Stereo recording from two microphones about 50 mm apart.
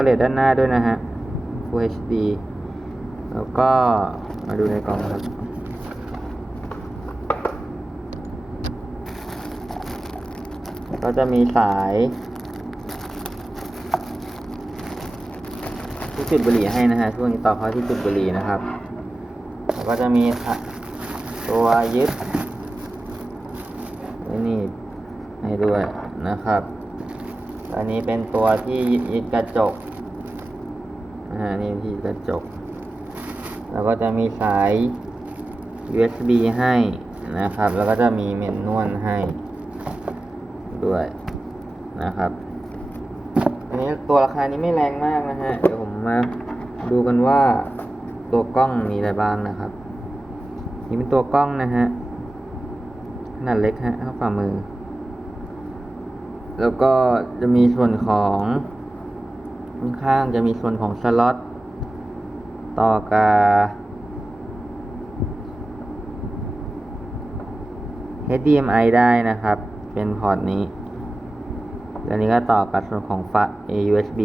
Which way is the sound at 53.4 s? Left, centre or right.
Centre.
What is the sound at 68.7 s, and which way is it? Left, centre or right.
Speech, right.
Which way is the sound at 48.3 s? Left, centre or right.
Centre.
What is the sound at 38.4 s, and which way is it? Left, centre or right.
Speech, right.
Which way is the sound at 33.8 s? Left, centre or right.
Right.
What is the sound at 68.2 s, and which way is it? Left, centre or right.
Speech, right.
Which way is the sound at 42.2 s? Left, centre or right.
Centre.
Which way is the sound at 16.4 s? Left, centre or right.
Centre.